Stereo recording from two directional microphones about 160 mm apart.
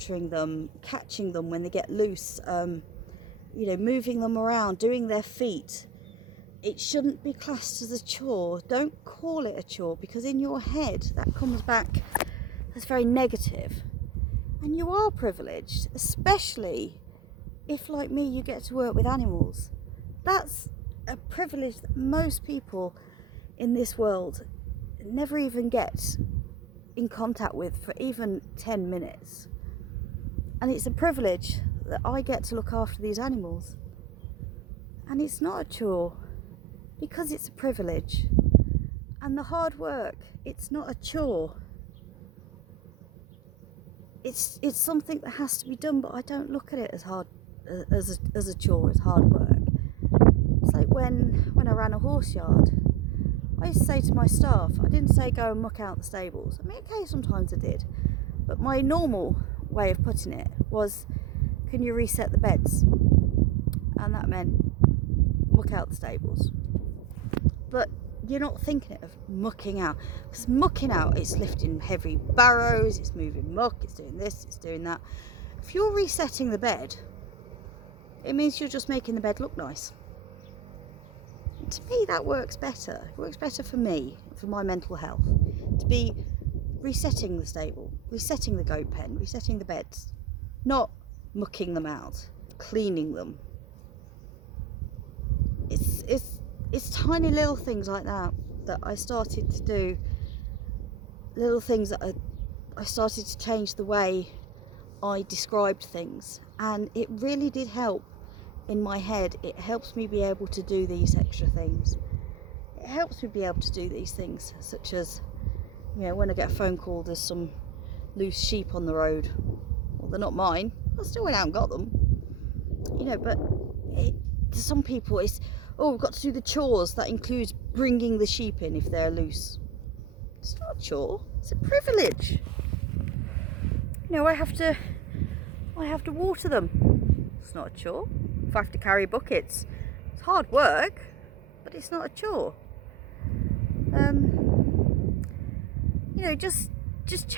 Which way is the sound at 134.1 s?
10° left (ahead or behind).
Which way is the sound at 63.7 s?
25° left (ahead or behind).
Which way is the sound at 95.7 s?
20° left (ahead or behind).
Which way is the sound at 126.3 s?
20° left (ahead or behind).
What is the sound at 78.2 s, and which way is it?
Speech, 20° left (ahead or behind).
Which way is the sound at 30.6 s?
20° left (ahead or behind).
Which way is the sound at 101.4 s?
20° left (ahead or behind).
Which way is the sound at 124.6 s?
20° left (ahead or behind).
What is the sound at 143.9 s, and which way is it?
Speech, 20° left (ahead or behind).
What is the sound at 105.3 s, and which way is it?
Speech, 25° left (ahead or behind).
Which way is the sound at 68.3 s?
15° left (ahead or behind).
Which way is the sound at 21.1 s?
35° left (ahead or behind).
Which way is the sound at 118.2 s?
25° left (ahead or behind).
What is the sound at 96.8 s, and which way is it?
Speech, 20° left (ahead or behind).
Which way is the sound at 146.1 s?
20° left (ahead or behind).